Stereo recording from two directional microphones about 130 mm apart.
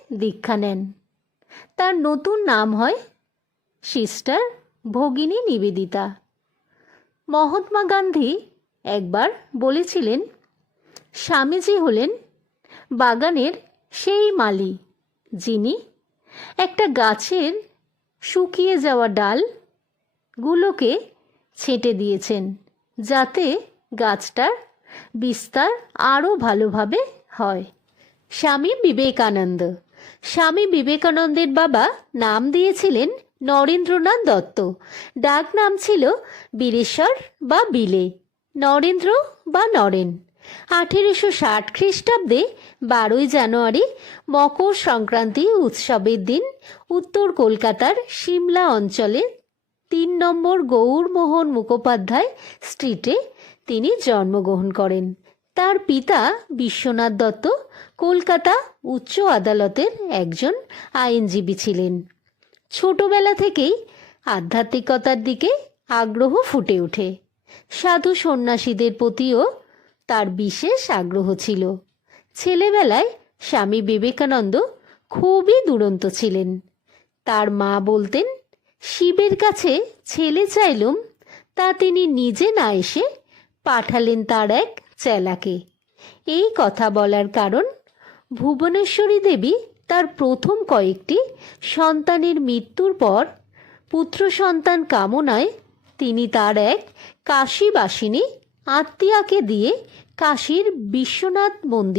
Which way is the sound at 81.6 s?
30° left (ahead or behind).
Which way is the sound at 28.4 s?
30° left (ahead or behind).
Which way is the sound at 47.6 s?
30° left (ahead or behind).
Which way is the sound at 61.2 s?
35° left (ahead or behind).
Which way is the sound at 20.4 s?
15° left (ahead or behind).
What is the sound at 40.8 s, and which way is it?
A woman's voice, 30° left (ahead or behind).